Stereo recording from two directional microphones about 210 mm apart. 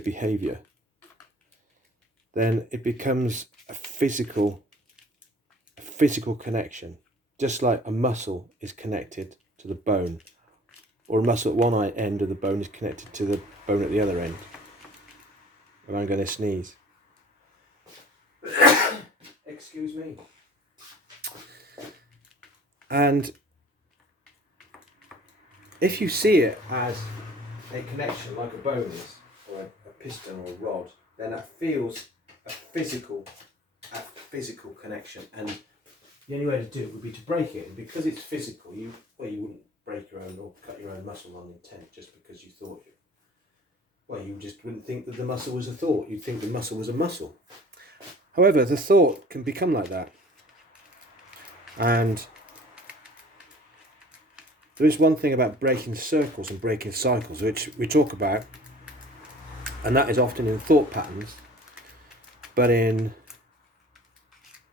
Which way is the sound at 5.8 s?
35° right (ahead or behind).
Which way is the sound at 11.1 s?
35° right (ahead or behind).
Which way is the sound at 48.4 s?
40° right (ahead or behind).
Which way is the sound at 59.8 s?
45° right (ahead or behind).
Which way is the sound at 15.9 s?
40° right (ahead or behind).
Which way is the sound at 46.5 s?
45° right (ahead or behind).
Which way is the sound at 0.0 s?
35° right (ahead or behind).